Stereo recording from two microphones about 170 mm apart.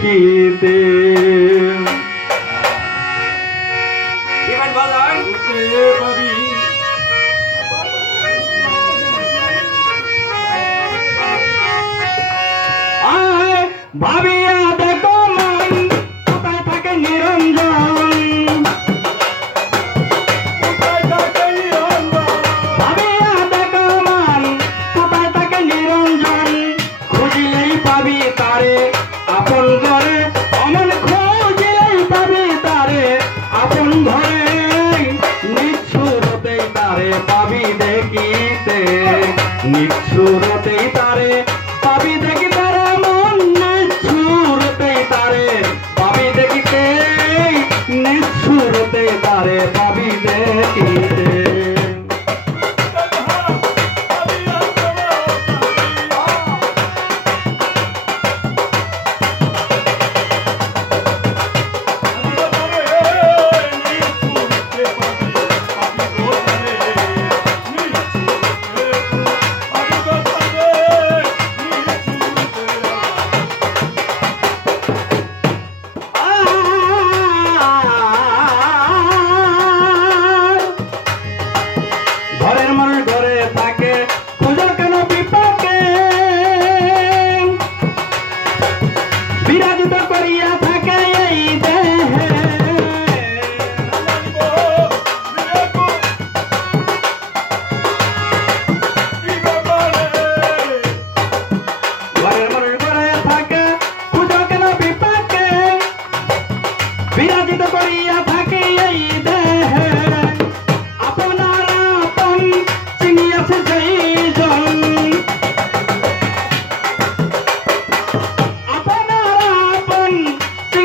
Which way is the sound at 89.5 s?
55° left (ahead or behind).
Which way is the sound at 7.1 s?
15° left (ahead or behind).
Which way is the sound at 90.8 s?
55° left (ahead or behind).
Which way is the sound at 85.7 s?
55° left (ahead or behind).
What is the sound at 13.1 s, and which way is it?
Music, 55° left (ahead or behind).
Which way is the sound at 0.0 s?
55° left (ahead or behind).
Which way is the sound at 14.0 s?
55° left (ahead or behind).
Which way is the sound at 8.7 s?
20° left (ahead or behind).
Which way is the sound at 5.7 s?
15° left (ahead or behind).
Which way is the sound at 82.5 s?
55° left (ahead or behind).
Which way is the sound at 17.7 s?
55° left (ahead or behind).